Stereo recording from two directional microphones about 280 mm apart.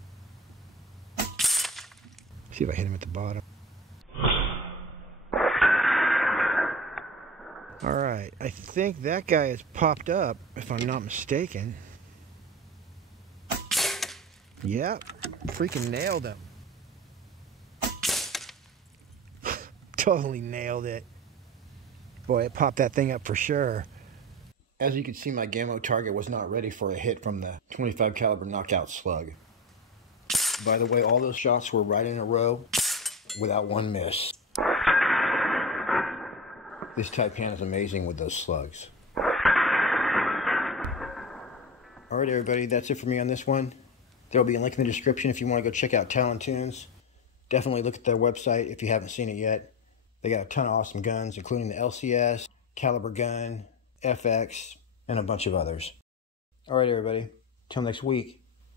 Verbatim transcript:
See if I hit him at the bottom. Alright, I think that guy has popped up, if I'm not mistaken. Yep, freaking nailed him. Totally nailed it. Boy, it popped that thing up for sure. As you can see, my Gammo target was not ready for a hit from the twenty-five caliber knockout slug. By the way, all those shots were right in a row without one miss. This Taipan is amazing with those slugs. Alright everybody, that's it for me on this one. There will be a link in the description if you want to go check out Talon Tunes. Definitely look at their website if you haven't seen it yet. They got a ton of awesome guns, including the L C S, Caliber Gun, F X, and a bunch of others. Alright everybody, till next week.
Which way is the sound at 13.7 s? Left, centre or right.
Centre.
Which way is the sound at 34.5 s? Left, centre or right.
Centre.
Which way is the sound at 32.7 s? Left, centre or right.
Centre.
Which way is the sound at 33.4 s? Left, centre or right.
Left.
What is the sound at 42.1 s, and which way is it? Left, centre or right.
Speech, left.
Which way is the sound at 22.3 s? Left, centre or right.
Right.